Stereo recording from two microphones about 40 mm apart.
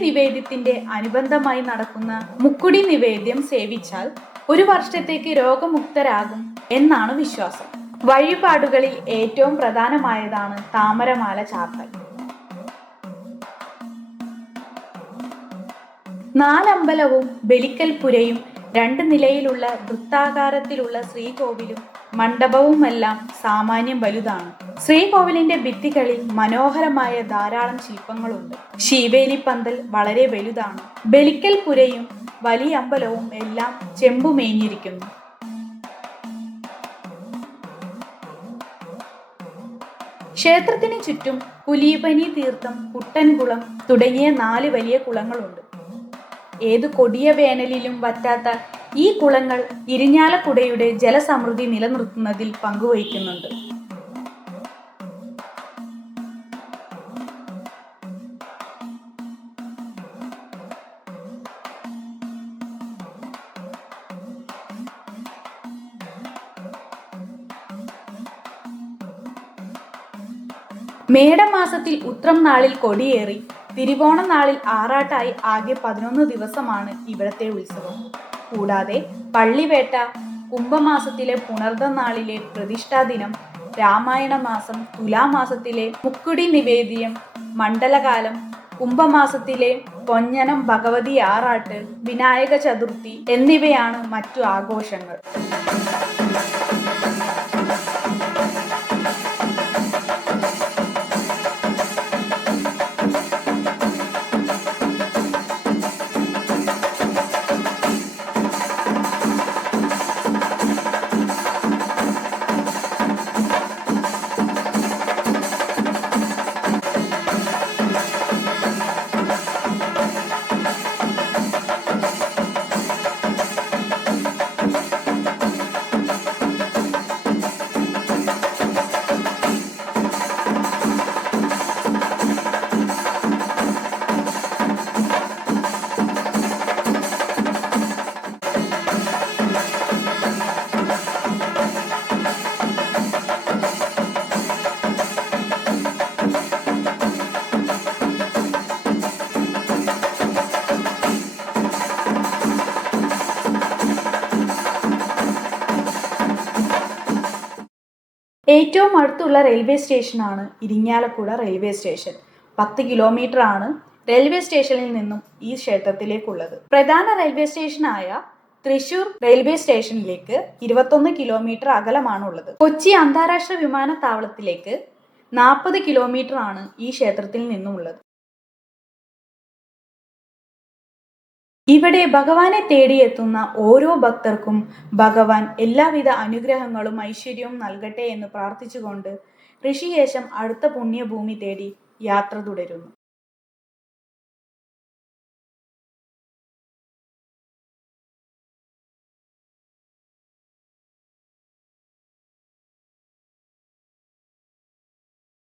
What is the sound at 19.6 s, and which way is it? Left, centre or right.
A woman's voice, centre.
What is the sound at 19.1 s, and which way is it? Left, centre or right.
A woman's voice, centre.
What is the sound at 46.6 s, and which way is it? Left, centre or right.
Speech, right.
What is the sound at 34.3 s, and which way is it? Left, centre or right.
Speech, centre.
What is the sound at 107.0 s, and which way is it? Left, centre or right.
Music, centre.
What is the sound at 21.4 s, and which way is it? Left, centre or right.
A woman's voice, centre.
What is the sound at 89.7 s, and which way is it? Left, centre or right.
A woman's voice, centre.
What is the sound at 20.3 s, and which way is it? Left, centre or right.
A woman's voice, centre.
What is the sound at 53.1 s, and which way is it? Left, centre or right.
Music, centre.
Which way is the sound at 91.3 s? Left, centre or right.
Centre.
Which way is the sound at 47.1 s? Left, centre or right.
Centre.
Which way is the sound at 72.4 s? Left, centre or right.
Centre.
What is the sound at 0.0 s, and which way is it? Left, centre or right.
A woman's voice, centre.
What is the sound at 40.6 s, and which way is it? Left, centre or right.
A woman's voice, centre.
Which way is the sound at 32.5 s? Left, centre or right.
Centre.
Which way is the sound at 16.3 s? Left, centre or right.
Centre.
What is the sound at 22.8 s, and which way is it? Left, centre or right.
A woman's voice, centre.